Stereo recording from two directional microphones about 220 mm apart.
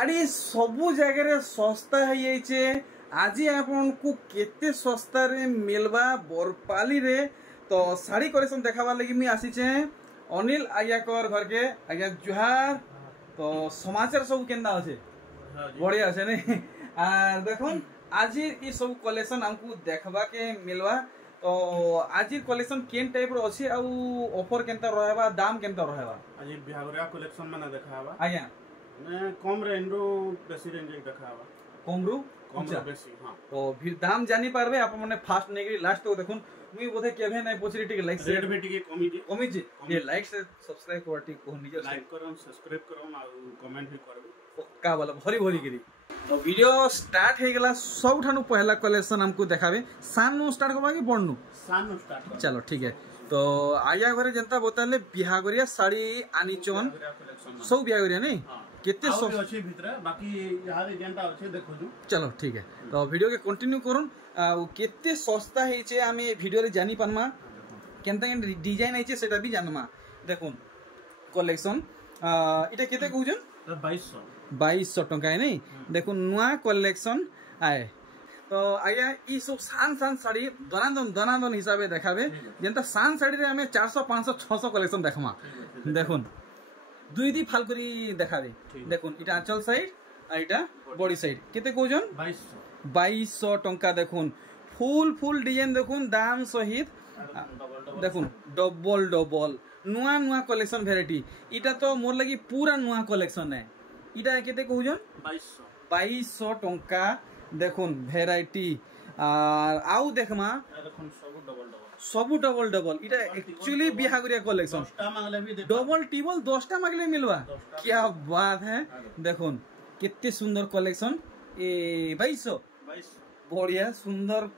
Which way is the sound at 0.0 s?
10° right (ahead or behind).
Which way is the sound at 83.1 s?
15° right (ahead or behind).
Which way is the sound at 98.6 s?
20° right (ahead or behind).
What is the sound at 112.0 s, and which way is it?
Speech, 20° right (ahead or behind).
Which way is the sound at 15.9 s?
5° right (ahead or behind).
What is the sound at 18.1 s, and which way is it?
A man's voice, centre (ahead or behind).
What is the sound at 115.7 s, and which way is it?
Speech, 20° right (ahead or behind).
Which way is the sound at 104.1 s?
15° right (ahead or behind).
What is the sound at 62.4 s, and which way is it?
Speech, 20° right (ahead or behind).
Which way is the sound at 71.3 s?
15° right (ahead or behind).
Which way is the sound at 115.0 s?
Centre (ahead or behind).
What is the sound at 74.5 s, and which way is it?
Speech, 20° right (ahead or behind).